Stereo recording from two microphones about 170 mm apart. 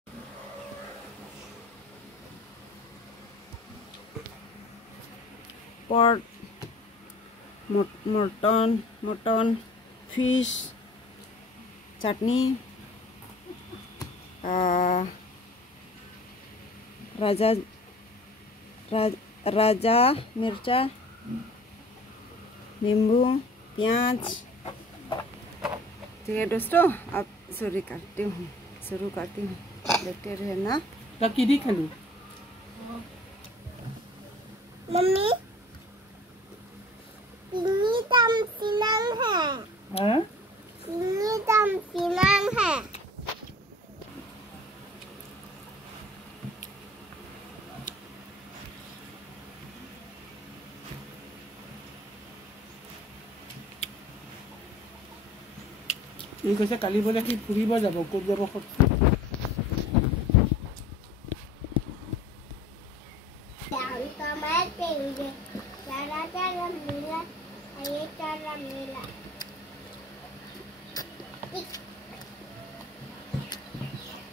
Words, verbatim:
pork, mutton, mutton, fish, chutney, uh, raja, raja, raja, mircha, नींबू, प्याज। ठीक है दोस्तों, अब शुरू करती हूँ शुरू करती हूँ देखते रहे ना। लकी दी खाली मम्मी ini tam sinang है हाँ ini tam sinang है। ये कैसे काली बोले कि पूरी बार जाबो को जाबो खुद डाल कमर पेंगे चला चला मिला ये चला मिला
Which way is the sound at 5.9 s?
30° left (ahead or behind).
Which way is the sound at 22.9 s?
35° left (ahead or behind).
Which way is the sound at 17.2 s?
35° left (ahead or behind).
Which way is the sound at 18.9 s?
35° left (ahead or behind).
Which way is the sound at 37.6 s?
25° right (ahead or behind).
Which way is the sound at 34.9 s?
35° right (ahead or behind).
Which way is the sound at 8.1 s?
35° left (ahead or behind).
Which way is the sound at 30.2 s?
25° left (ahead or behind).